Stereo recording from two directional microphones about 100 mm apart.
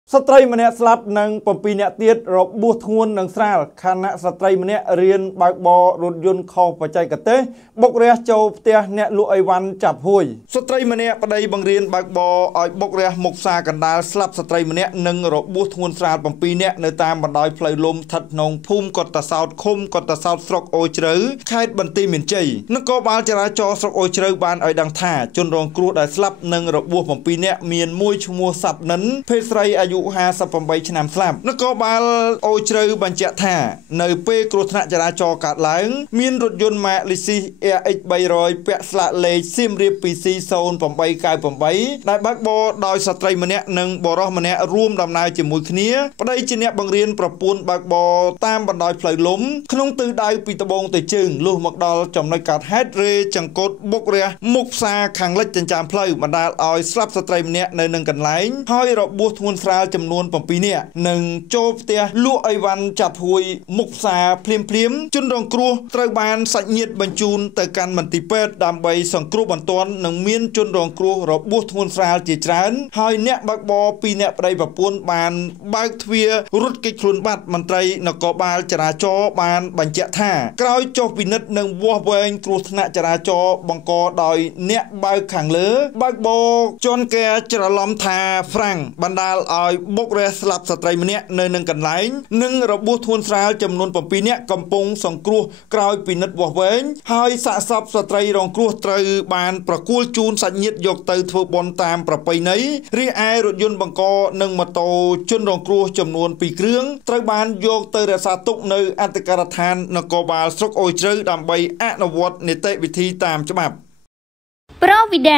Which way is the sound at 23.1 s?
30° left (ahead or behind).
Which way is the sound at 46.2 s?
30° left (ahead or behind).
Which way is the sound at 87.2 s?
45° left (ahead or behind).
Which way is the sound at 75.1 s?
45° left (ahead or behind).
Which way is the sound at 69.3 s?
30° left (ahead or behind).